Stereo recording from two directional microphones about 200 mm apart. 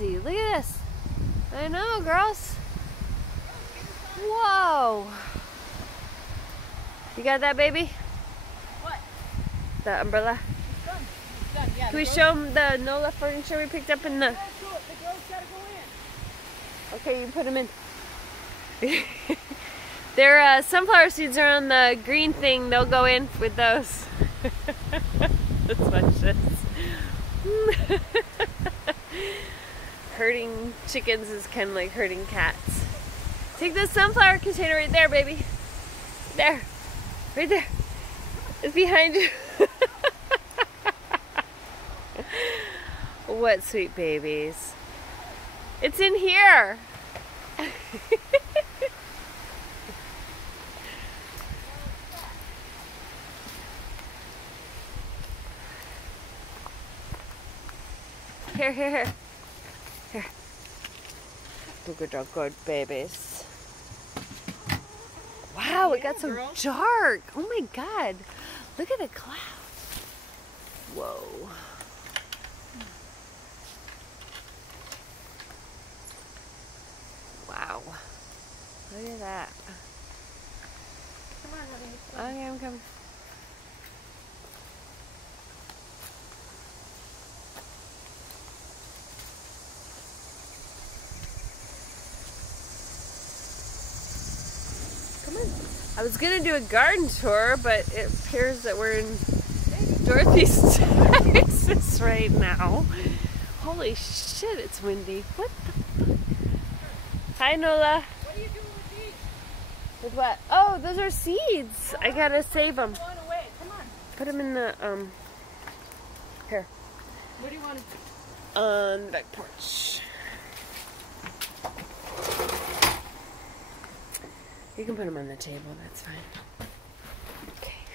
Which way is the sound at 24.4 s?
5° left (ahead or behind).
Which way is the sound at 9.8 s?
10° right (ahead or behind).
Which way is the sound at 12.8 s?
15° right (ahead or behind).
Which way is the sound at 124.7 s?
10° right (ahead or behind).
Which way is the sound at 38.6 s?
5° right (ahead or behind).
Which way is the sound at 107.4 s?
Centre (ahead or behind).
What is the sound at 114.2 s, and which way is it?
Speech, 10° right (ahead or behind).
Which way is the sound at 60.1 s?
Centre (ahead or behind).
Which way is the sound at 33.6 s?
5° right (ahead or behind).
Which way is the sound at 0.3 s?
5° left (ahead or behind).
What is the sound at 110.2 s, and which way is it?
Speech, 15° left (ahead or behind).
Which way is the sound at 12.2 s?
5° right (ahead or behind).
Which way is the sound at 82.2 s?
5° right (ahead or behind).